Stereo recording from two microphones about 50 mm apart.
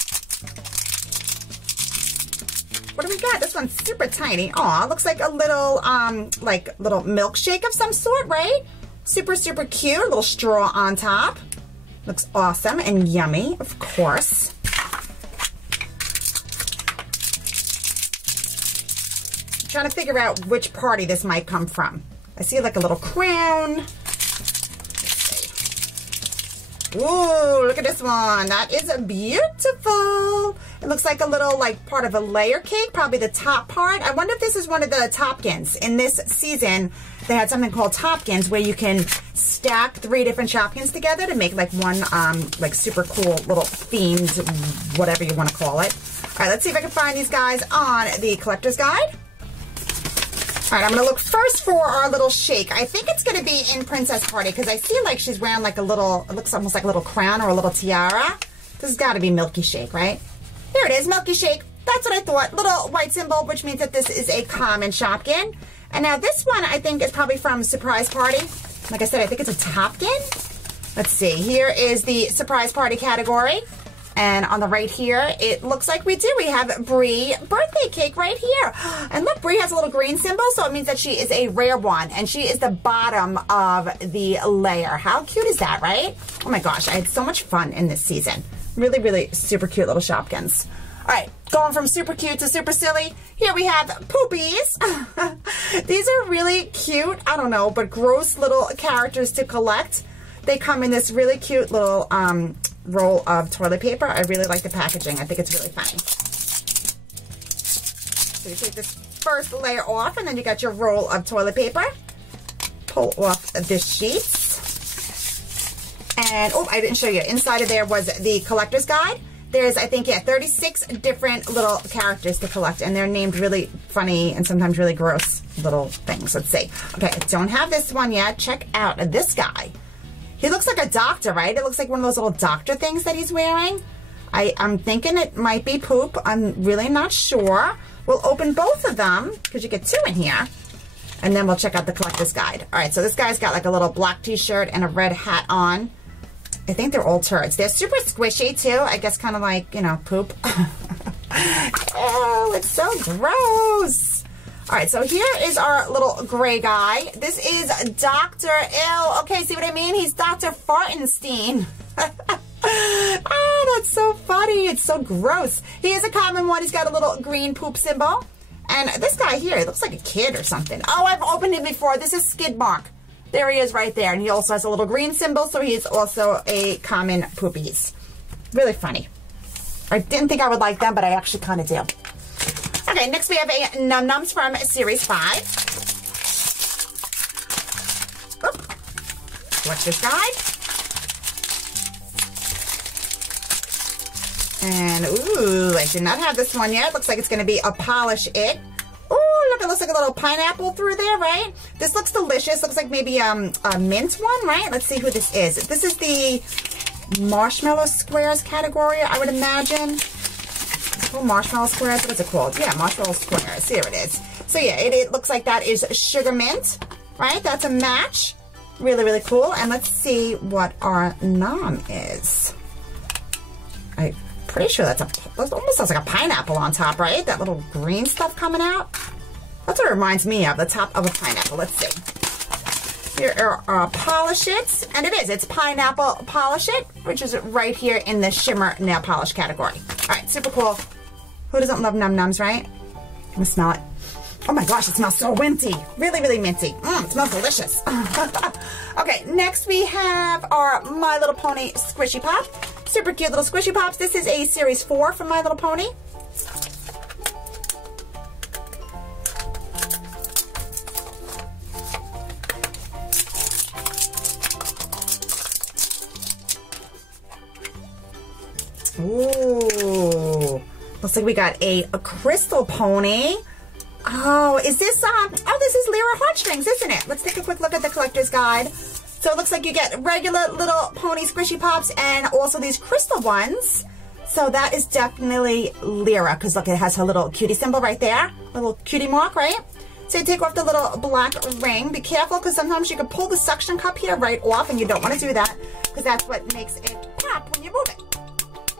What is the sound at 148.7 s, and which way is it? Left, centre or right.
Speech, right.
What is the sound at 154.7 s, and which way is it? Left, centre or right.
Speech, right.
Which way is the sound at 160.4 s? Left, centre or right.
Left.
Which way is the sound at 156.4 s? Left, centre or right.
Right.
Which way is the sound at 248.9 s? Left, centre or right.
Left.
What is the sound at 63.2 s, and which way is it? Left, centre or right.
A woman's voice, right.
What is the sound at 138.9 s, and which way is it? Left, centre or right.
Speech, right.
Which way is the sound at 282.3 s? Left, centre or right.
Left.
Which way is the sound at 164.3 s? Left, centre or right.
Right.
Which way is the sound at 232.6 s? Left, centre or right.
Centre.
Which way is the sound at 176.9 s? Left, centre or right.
Right.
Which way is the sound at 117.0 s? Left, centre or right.
Left.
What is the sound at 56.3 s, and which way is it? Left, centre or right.
Speech, left.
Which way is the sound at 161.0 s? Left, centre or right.
Left.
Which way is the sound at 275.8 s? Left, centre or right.
Right.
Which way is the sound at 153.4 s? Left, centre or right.
Left.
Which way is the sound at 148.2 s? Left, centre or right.
Right.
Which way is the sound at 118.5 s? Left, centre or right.
Right.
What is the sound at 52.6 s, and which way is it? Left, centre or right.
A woman's voice, right.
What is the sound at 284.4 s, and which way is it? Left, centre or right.
A child's voice, right.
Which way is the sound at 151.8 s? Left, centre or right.
Left.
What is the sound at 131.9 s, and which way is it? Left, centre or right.
Speech, left.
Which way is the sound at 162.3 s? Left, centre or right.
Right.